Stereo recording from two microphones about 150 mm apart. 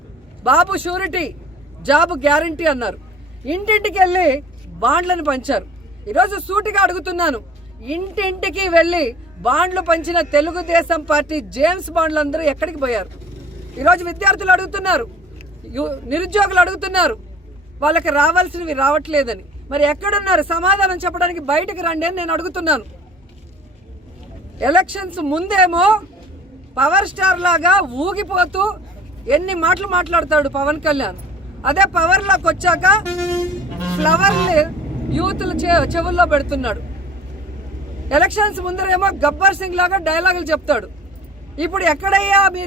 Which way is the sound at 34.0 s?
10° right (ahead or behind).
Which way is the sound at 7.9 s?
35° right (ahead or behind).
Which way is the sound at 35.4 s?
35° right (ahead or behind).